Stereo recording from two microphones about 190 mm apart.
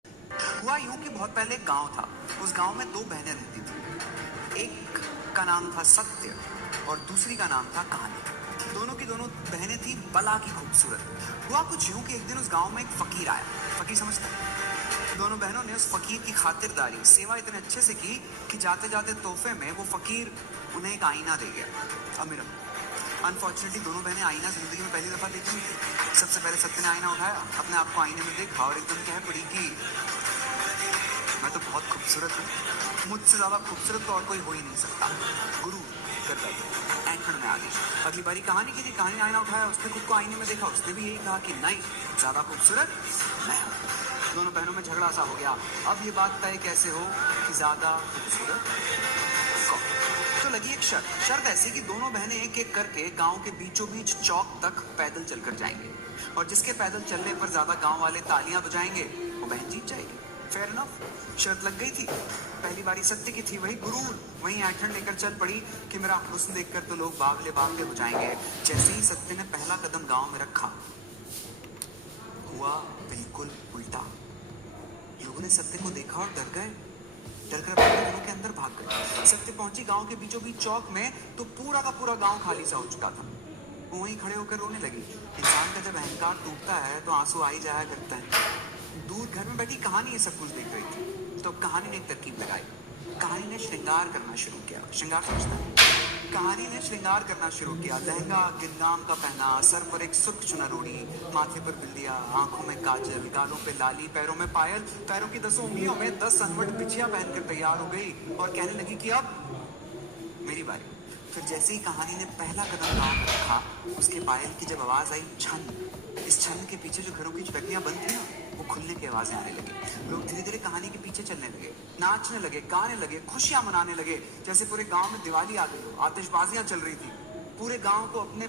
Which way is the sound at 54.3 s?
30° right (ahead or behind).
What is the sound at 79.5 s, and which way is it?
A man's voice, 30° right (ahead or behind).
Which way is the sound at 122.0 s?
30° right (ahead or behind).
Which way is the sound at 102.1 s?
30° right (ahead or behind).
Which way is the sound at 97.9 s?
30° right (ahead or behind).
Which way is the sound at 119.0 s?
30° right (ahead or behind).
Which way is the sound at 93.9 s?
30° right (ahead or behind).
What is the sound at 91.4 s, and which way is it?
A man's voice, 30° right (ahead or behind).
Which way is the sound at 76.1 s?
30° right (ahead or behind).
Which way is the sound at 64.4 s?
30° right (ahead or behind).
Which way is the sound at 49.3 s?
30° right (ahead or behind).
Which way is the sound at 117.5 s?
30° right (ahead or behind).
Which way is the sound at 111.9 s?
30° right (ahead or behind).